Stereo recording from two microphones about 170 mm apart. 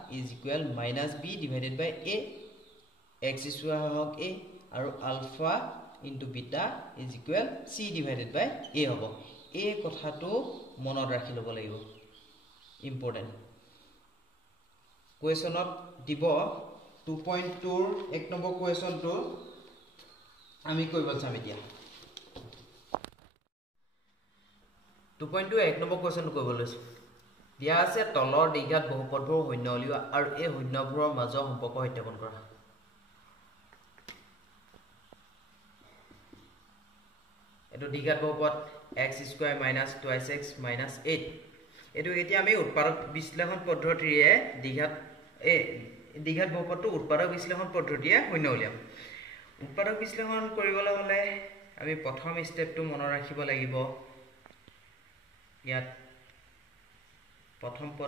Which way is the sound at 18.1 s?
25° left (ahead or behind).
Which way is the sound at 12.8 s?
55° left (ahead or behind).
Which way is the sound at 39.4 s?
90° left.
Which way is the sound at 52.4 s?
80° left.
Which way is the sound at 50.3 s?
70° left (ahead or behind).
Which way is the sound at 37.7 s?
85° left.